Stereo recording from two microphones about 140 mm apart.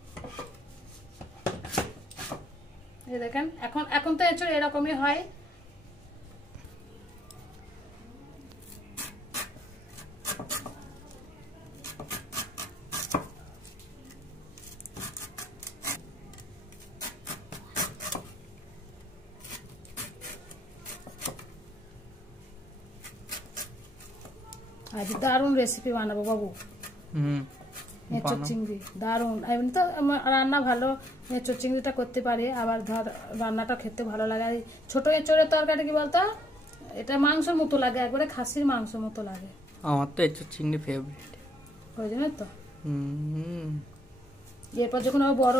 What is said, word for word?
এই দেখেন এখন এখন তো এঁচড় এরকমই হয়। আজ দারুণ রেসিপি বানাবো বাবু। হুম এঁচড় চিংড়ি দারুণ। এমনি তো রান্না ভালো, এঁচড় চিংড়িটা করতে পারি, আবার ধর রান্নাটা খেতে ভালো লাগে। ছোট এঁচড়ের তরকারি কি বলতো, এটা মাংসের মতো লাগে, একবারে খাসির মাংস মতো লাগে। আমার তো এঁচড় চিংড়ি ফেভারিট, ওই জন্য তো। হুম এরপর যখন বড়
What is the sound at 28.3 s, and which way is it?
A woman's voice, 20° left (ahead or behind).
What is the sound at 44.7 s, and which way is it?
A woman's voice, 25° left (ahead or behind).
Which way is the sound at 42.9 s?
5° left (ahead or behind).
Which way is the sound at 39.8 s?
5° left (ahead or behind).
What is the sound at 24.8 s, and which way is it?
A woman's voice, 20° left (ahead or behind).